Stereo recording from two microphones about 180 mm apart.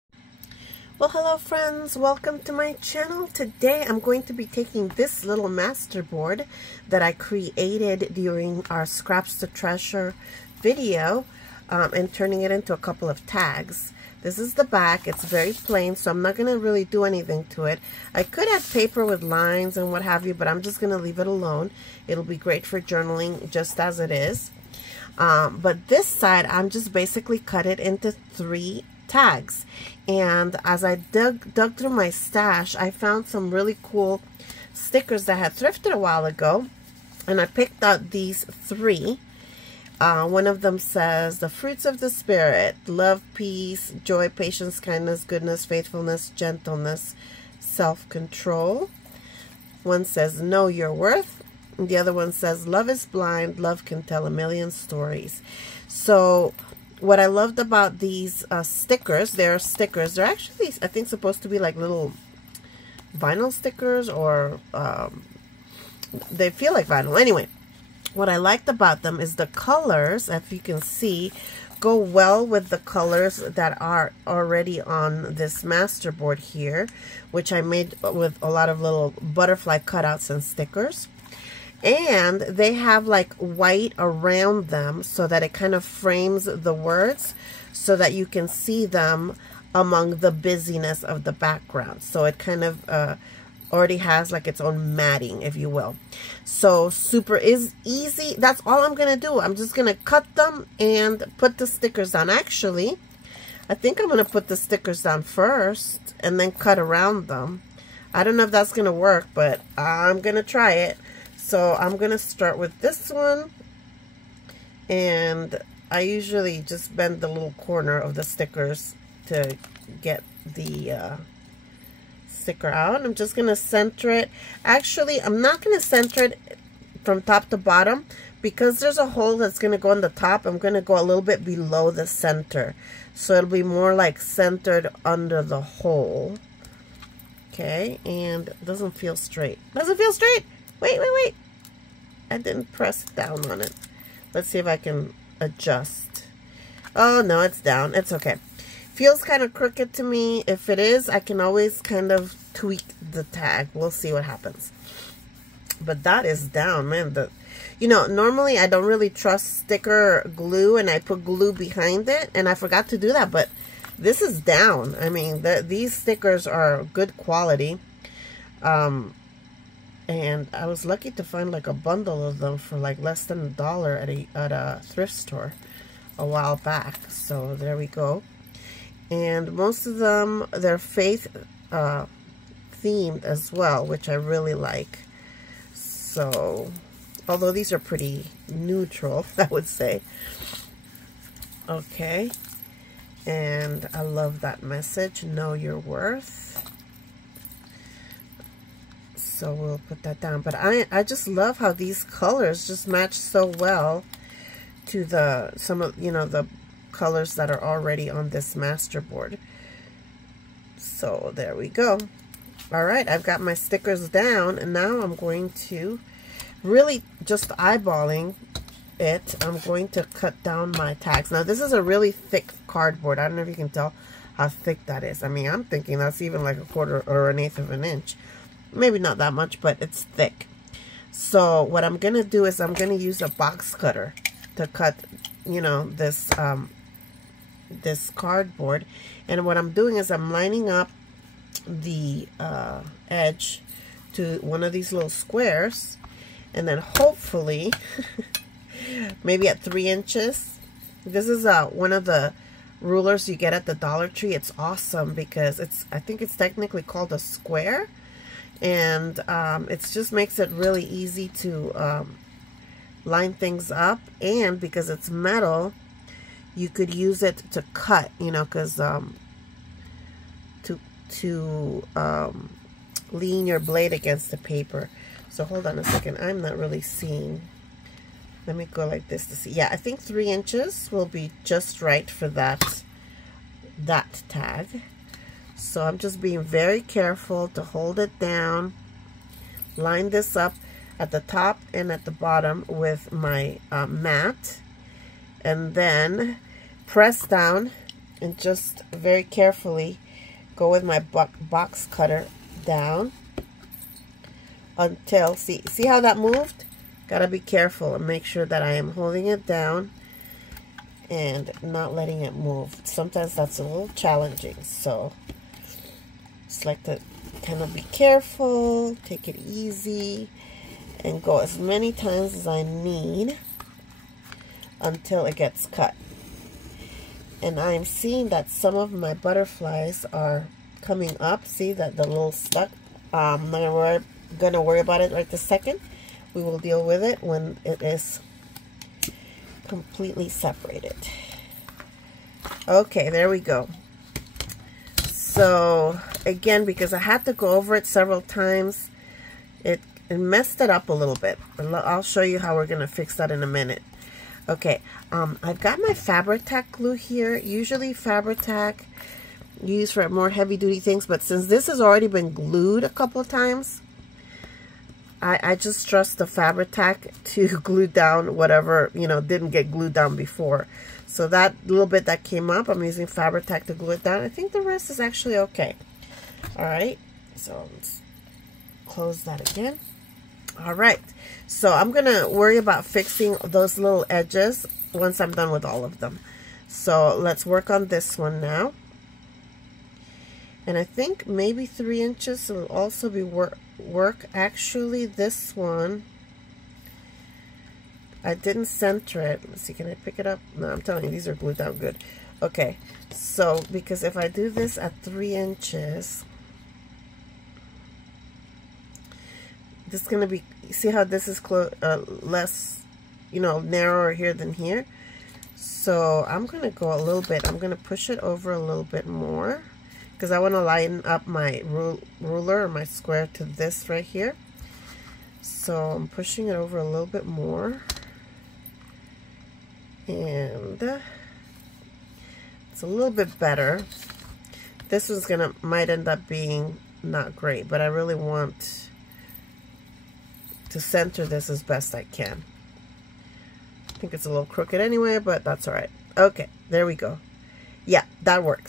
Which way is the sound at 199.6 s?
15° left (ahead or behind).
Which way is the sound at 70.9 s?
30° left (ahead or behind).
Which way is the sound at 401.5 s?
15° left (ahead or behind).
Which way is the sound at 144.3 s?
20° left (ahead or behind).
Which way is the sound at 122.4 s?
25° left (ahead or behind).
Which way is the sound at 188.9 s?
15° left (ahead or behind).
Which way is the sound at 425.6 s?
20° left (ahead or behind).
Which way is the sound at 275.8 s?
40° left (ahead or behind).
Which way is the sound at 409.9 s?
15° left (ahead or behind).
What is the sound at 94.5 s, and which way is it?
A woman's voice, 25° left (ahead or behind).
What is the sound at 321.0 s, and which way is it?
Speech, 35° left (ahead or behind).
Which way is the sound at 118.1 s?
15° left (ahead or behind).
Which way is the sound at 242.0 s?
35° left (ahead or behind).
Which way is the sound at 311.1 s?
30° left (ahead or behind).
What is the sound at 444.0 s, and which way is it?
Speech, 15° left (ahead or behind).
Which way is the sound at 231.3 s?
30° left (ahead or behind).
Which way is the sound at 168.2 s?
20° left (ahead or behind).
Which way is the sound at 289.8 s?
15° left (ahead or behind).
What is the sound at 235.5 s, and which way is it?
Speech, 20° left (ahead or behind).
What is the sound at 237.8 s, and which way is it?
Speech, 25° left (ahead or behind).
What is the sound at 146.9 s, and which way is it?
Speech, 20° left (ahead or behind).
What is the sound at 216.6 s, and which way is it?
Speech, 25° left (ahead or behind).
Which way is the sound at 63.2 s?
25° left (ahead or behind).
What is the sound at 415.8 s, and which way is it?
Speech, 15° left (ahead or behind).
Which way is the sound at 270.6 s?
20° left (ahead or behind).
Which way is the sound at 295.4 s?
15° left (ahead or behind).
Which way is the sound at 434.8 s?
15° left (ahead or behind).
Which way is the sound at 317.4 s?
30° left (ahead or behind).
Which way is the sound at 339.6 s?
30° left (ahead or behind).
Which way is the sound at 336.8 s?
20° left (ahead or behind).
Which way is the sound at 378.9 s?
30° left (ahead or behind).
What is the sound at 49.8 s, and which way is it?
Speech, 25° left (ahead or behind).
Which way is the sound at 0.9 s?
30° left (ahead or behind).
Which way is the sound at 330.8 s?
25° left (ahead or behind).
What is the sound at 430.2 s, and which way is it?
Speech, 20° left (ahead or behind).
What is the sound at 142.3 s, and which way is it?
Speech, 20° left (ahead or behind).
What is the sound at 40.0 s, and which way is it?
A woman's voice, 25° left (ahead or behind).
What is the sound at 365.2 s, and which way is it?
A woman's voice, 10° left (ahead or behind).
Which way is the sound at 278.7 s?
20° left (ahead or behind).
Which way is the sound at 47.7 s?
25° left (ahead or behind).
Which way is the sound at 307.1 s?
20° left (ahead or behind).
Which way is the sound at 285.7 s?
15° left (ahead or behind).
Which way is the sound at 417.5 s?
15° left (ahead or behind).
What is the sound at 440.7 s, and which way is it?
Speech, 20° left (ahead or behind).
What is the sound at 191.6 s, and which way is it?
Speech, 25° left (ahead or behind).